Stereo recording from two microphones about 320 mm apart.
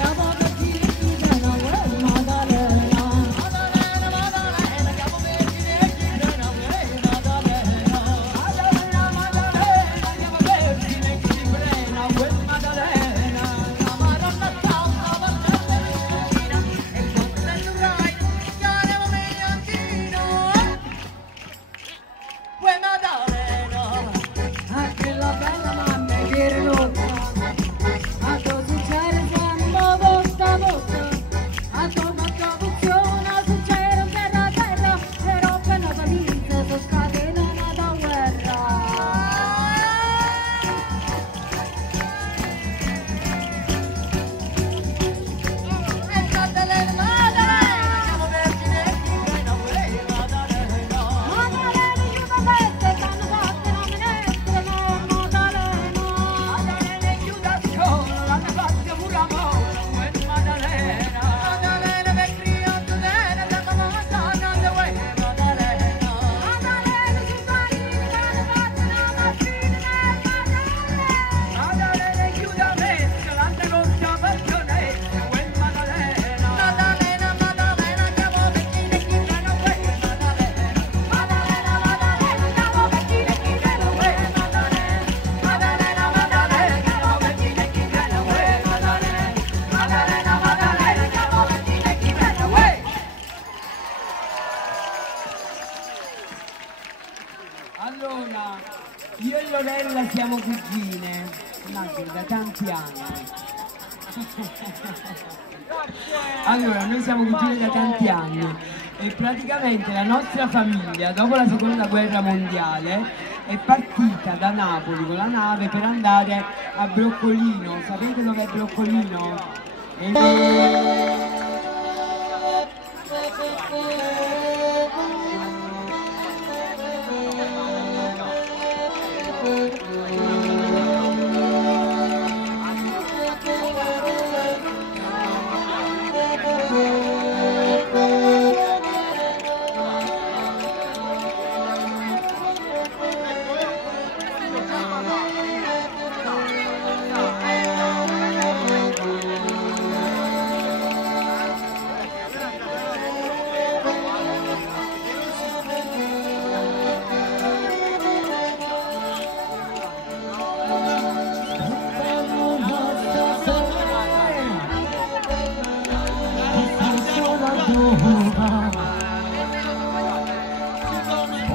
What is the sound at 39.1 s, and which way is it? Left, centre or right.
Music, right.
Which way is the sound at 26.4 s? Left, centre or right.
Right.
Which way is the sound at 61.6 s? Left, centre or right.
Right.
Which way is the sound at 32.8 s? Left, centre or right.
Right.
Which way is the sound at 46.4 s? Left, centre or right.
Right.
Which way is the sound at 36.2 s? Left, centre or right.
Right.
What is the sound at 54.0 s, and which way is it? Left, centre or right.
Music, right.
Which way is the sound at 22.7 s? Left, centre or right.
Right.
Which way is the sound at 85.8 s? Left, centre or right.
Right.